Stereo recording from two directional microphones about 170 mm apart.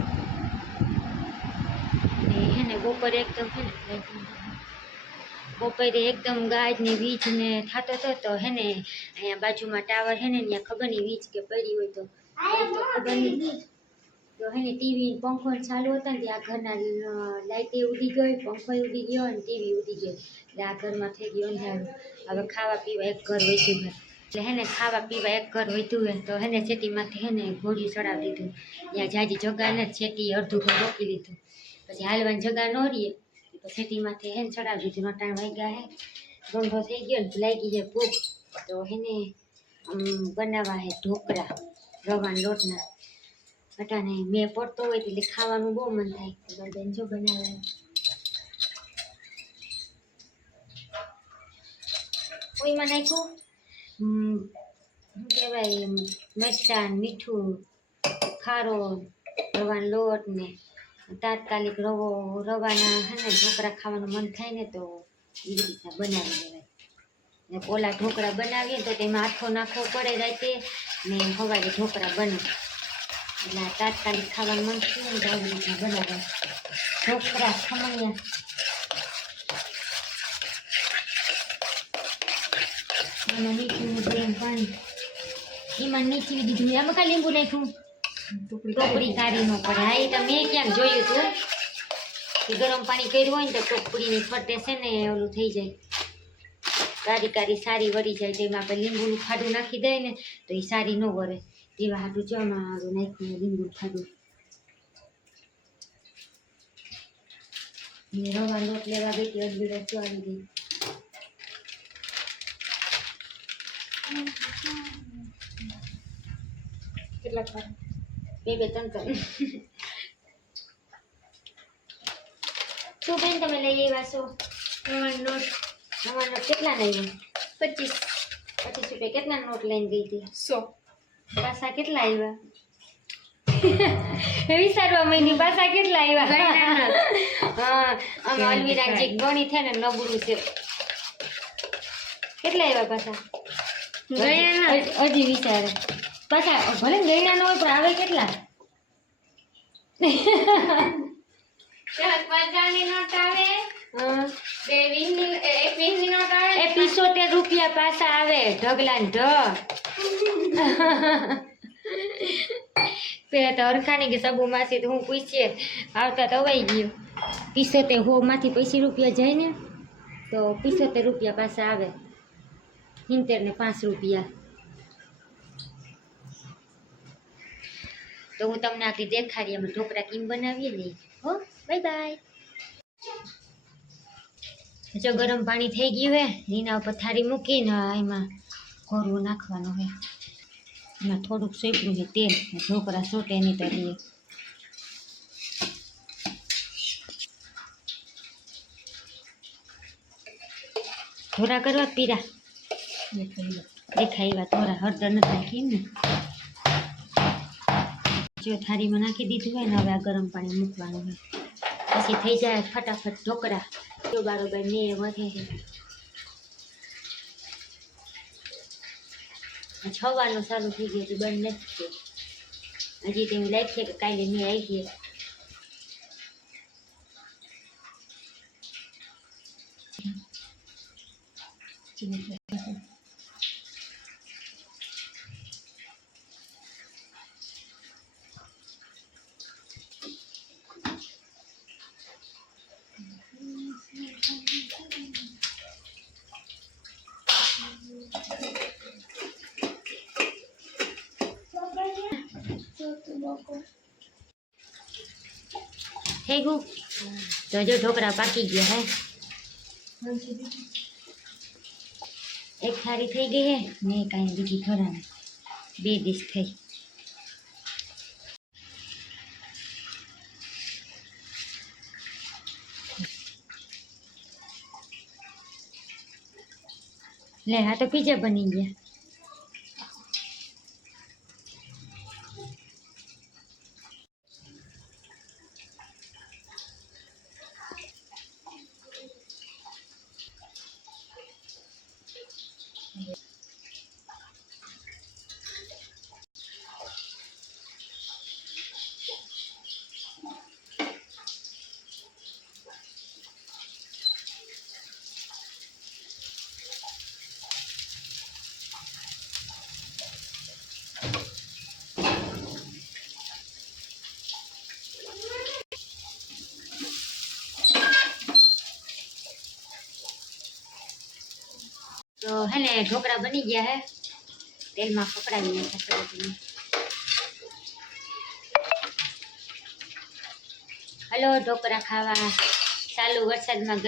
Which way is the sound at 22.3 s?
Centre (ahead or behind).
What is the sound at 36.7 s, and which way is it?
Speech, 5° left (ahead or behind).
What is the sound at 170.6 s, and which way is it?
A woman's voice, 90° right.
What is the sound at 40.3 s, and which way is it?
Speech, centre (ahead or behind).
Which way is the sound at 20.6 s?
15° right (ahead or behind).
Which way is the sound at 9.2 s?
Centre (ahead or behind).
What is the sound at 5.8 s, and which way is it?
Child singing, centre (ahead or behind).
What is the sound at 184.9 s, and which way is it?
A woman's voice, 5° left (ahead or behind).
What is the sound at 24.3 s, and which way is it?
Speech, 5° right (ahead or behind).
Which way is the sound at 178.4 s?
Centre (ahead or behind).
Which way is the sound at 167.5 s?
60° right (ahead or behind).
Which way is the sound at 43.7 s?
5° right (ahead or behind).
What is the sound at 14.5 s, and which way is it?
A woman's voice, 15° right (ahead or behind).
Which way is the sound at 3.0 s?
Centre (ahead or behind).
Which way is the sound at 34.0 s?
10° left (ahead or behind).